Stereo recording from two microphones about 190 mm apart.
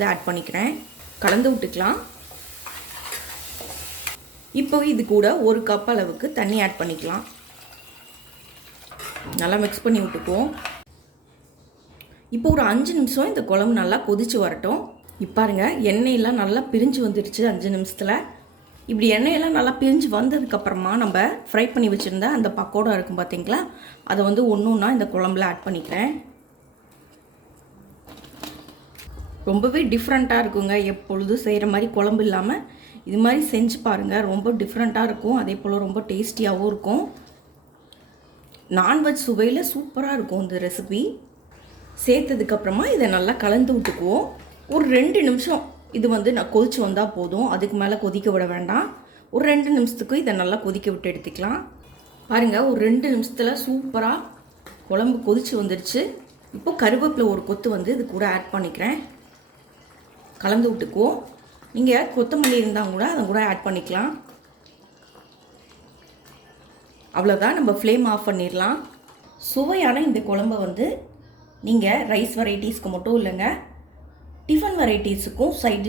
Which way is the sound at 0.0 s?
60° right (ahead or behind).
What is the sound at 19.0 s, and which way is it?
A woman's voice, 50° right (ahead or behind).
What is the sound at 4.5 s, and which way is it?
Speech, 50° right (ahead or behind).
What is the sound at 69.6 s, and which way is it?
A woman's voice, 35° right (ahead or behind).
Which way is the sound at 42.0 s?
55° right (ahead or behind).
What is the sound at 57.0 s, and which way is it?
Speech, 55° right (ahead or behind).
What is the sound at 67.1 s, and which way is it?
Speech, 55° right (ahead or behind).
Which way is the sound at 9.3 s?
55° right (ahead or behind).